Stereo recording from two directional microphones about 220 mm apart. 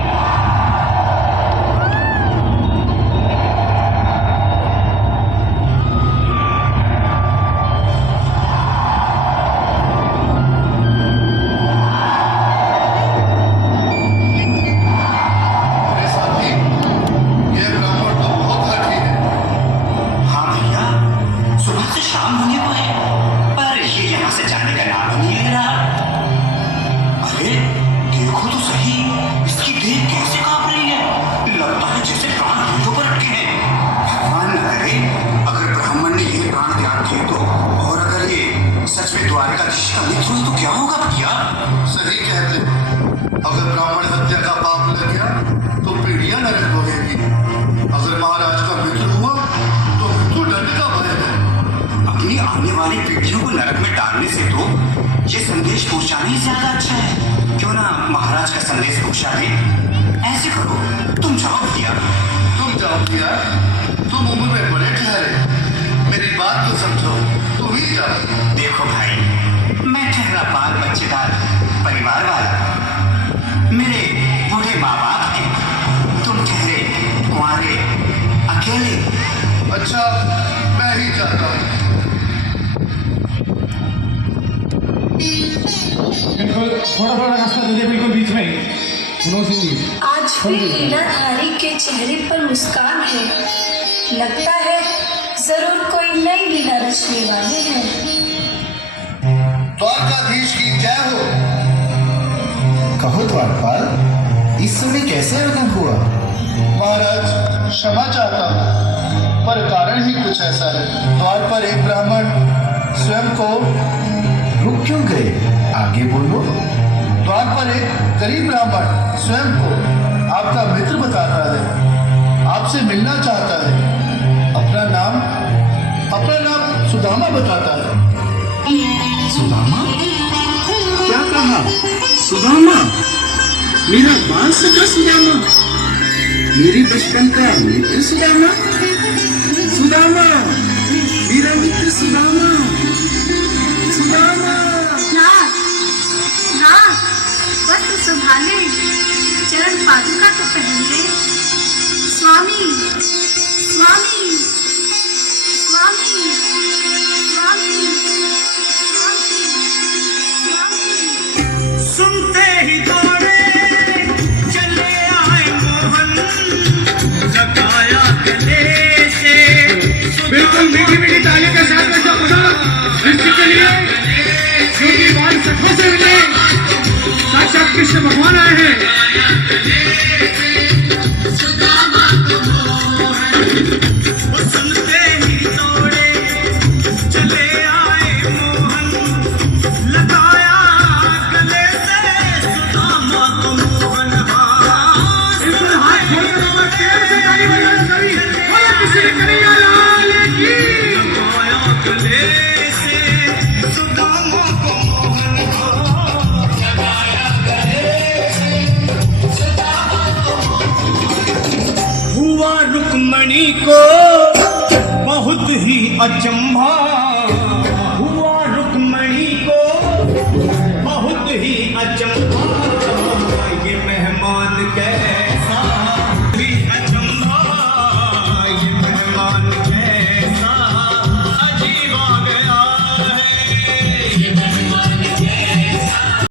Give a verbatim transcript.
आने वाली पीढ़ियों को नरक में डालने से तो ये संदेश पहुंचाना ही ज्यादा अच्छा है। क्यों ना महाराज का संदेश पहुंचा दे। ऐसे करो, तुम जाओ भैया। तुम जाओ भैया, तुम उम्र में बड़े ठहरे, मेरी बात तो समझो, तुम ही जाओ। देखो भाई, मैं ठहरा बाल बच्चेदार परिवार वाला, मेरे बूढ़े माँ बाप हैं, तुम ठहरे कुंवारे अकेले। अच्छा, मैं ही जाता हूँ। बिल्कुल थोड़ा थोड़ा रास्ता दे दे, बिल्कुल बीच में ही। आज भी लीलाधारी के चेहरे पर मुस्कान है। लगता है जरूर कोई नई लीला रचने वाले हैं। द्वारकाधीश की जय हो। कहो द्वारपाल, इस समय कैसे आगमन हुआ? महाराज क्षमा चाहता हूँ, पर कारण ही कुछ ऐसा है। द्वार पर एक ब्राह्मण स्वयं को रुक क्यों गए? आगे बोलो। द्वार पर एक गरीब ब्राह्मण स्वयं को आपका मित्र बता रहा है, आपसे मिलना चाहता है। अपना नाम अपना नाम सुदामा बताता है। सुदामा? क्या कहा? सुदामा? मेरा बाल सका सुदामा? मेरी बचपन का मित्र सुदामा? सुदामा, मेरा मित्र सुदामा, सुदामा। पद तो संभाले, चरण पादुका तो पहन ले। स्वामी, स्वामी, स्वामी, स्वामी, स्वामी। सुनते ही दौड़े चले आए मोहन, लगाया गले से। बिल्कुल मीठी मीठी तालियों के साथ में सब निश्चित चलिए, क्योंकि बाल सखों से मिले साक्षात कृष्ण भगवान आए हैं। सुनते ही दौड़े चले आए मोहन, लगाया गले से सुदामा को मोहन। रुक्मणी को बहुत ही अचंभा हुआ, रुक्मणी को बहुत ही अचंभा। ये मेहमान कैसा भी अचंभा, ये मेहमान कैसा अजीब आ गया है। ये मेहमान कैसा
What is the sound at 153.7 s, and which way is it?
Speech, 55° right (ahead or behind).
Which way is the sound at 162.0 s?
55° right (ahead or behind).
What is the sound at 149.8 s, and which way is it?
Music, 55° right (ahead or behind).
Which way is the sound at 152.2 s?
55° right (ahead or behind).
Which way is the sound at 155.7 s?
60° right (ahead or behind).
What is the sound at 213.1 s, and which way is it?
Music, 25° right (ahead or behind).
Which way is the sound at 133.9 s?
30° right (ahead or behind).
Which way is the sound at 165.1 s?
60° right (ahead or behind).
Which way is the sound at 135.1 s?
35° right (ahead or behind).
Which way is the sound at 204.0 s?
50° right (ahead or behind).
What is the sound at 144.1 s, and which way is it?
Music, 50° right (ahead or behind).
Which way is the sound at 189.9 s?
55° right (ahead or behind).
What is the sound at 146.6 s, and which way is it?
Music, 45° right (ahead or behind).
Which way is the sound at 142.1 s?
45° right (ahead or behind).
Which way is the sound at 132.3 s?
30° right (ahead or behind).